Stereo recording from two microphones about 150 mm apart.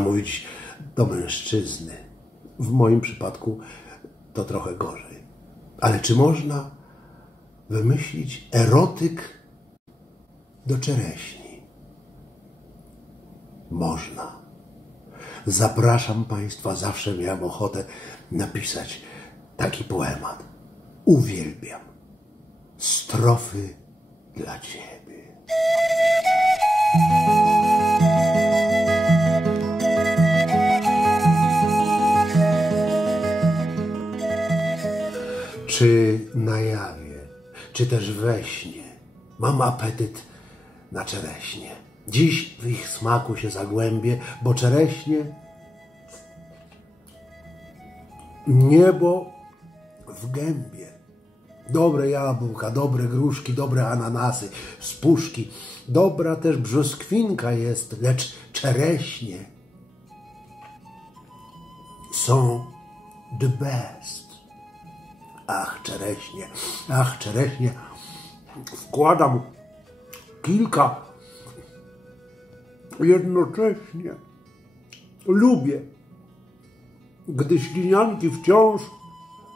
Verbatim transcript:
mówić do mężczyzny. W moim przypadku to trochę gorzej. Ale czy można wymyślić erotyk do czereśni? Można. Zapraszam Państwa, zawsze miałem ochotę napisać taki poemat. Uwielbiam. Strofy dla Ciebie. Czy na jawie, czy też we śnie mam apetyt na czereśnie. Dziś w ich smaku się zagłębię, bo czereśnie niebo w gębie. Dobre jabłka, dobre gruszki, dobre ananasy z puszki. Dobra też brzoskwinka jest, lecz czereśnie są the best. Ach, czereśnie, ach, czereśnie. Wkładam kilka jednocześnie. Lubię, gdy ślinianki wciąż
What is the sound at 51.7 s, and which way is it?
Speech, 5° left (ahead or behind).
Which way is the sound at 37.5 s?
5° left (ahead or behind).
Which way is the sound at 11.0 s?
10° left (ahead or behind).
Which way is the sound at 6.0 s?
25° left (ahead or behind).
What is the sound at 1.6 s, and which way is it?
Speech, 10° left (ahead or behind).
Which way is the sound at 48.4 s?
5° left (ahead or behind).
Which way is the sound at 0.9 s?
30° left (ahead or behind).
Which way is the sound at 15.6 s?
10° left (ahead or behind).